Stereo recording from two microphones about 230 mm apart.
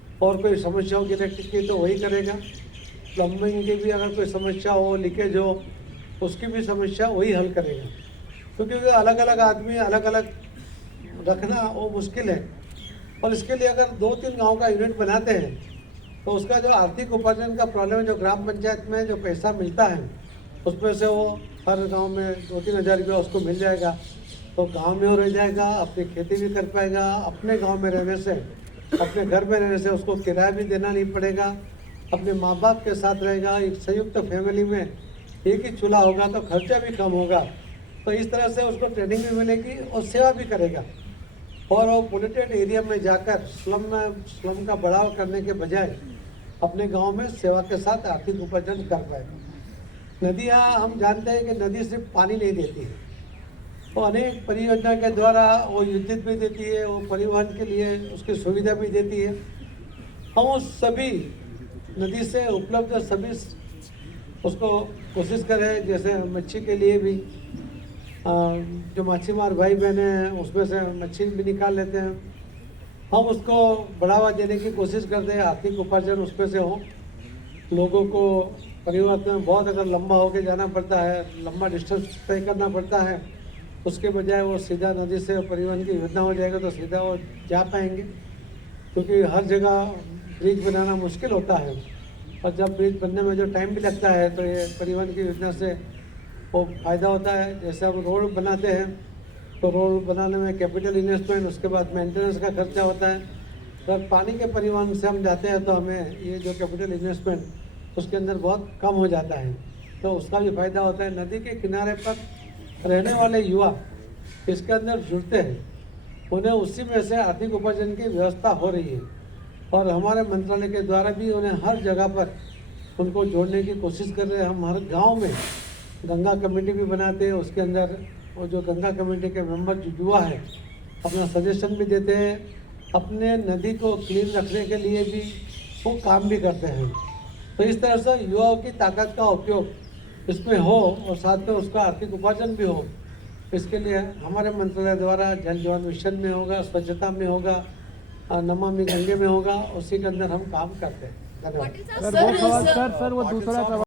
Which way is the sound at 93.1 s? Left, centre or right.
Left.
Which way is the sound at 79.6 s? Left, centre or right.
Left.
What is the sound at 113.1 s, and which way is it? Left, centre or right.
A man's voice, left.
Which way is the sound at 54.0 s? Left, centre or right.
Left.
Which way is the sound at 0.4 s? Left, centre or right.
Left.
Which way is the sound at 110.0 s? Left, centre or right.
Left.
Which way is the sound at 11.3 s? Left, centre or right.
Left.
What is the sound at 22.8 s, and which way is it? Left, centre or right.
A man's voice, left.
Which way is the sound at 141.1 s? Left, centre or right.
Left.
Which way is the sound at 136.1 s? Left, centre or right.
Left.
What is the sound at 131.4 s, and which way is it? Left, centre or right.
A man's voice, left.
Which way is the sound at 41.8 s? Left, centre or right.
Left.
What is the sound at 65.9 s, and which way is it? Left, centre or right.
A man's voice, left.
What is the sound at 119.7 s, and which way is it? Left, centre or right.
A man's voice, left.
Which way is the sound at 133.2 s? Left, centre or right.
Left.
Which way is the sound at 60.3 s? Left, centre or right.
Left.